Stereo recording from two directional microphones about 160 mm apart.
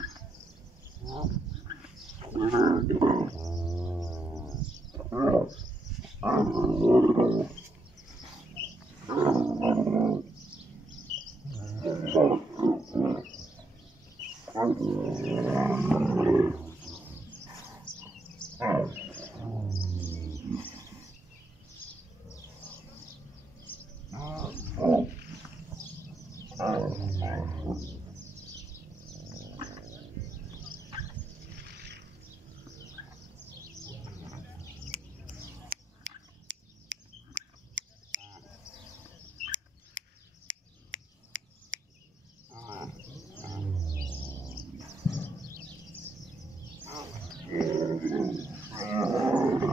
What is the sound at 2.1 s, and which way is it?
Wild animals, 35° right (ahead or behind).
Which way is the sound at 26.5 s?
20° right (ahead or behind).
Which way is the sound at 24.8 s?
15° right (ahead or behind).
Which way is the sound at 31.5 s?
90° right.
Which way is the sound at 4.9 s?
20° right (ahead or behind).